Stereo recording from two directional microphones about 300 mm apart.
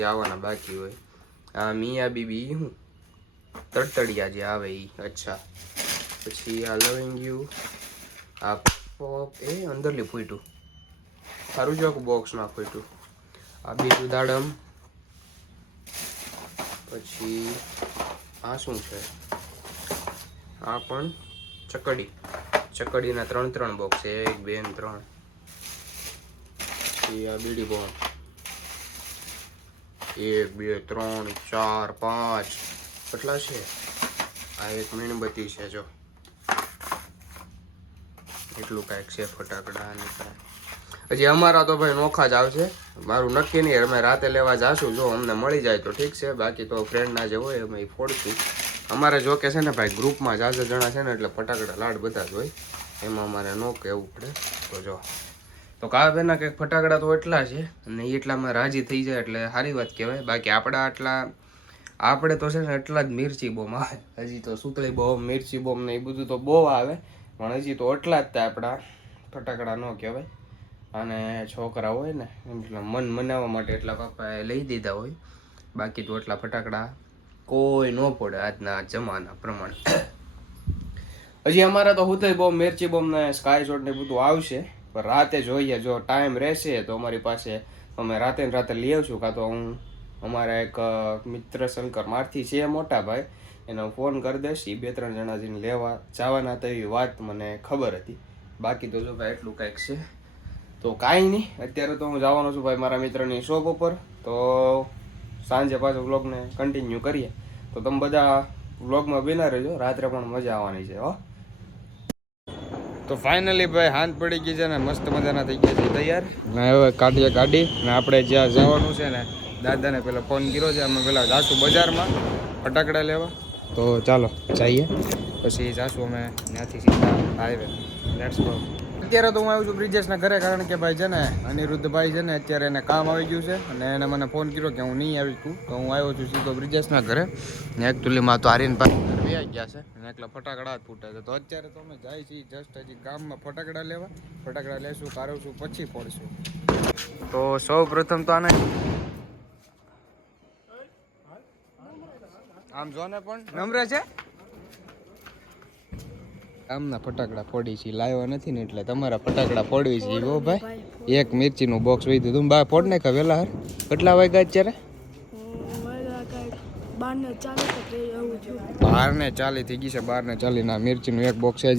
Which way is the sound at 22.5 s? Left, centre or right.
Centre.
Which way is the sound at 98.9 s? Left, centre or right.
Right.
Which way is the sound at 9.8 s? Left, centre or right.
Centre.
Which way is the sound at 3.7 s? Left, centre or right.
Centre.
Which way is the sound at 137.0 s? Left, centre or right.
Centre.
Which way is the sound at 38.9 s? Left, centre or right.
Centre.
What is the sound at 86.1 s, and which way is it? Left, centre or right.
Speech, centre.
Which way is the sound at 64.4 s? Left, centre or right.
Centre.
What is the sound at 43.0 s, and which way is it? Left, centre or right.
Speech, centre.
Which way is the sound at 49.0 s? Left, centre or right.
Centre.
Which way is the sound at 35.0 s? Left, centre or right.
Centre.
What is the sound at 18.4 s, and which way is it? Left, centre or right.
Speech, centre.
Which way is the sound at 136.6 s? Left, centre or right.
Centre.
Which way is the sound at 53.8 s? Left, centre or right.
Centre.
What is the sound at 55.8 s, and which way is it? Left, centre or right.
Speech, centre.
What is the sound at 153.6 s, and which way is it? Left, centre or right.
Speech, centre.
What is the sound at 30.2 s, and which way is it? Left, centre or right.
Chopping, centre.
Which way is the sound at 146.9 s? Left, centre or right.
Centre.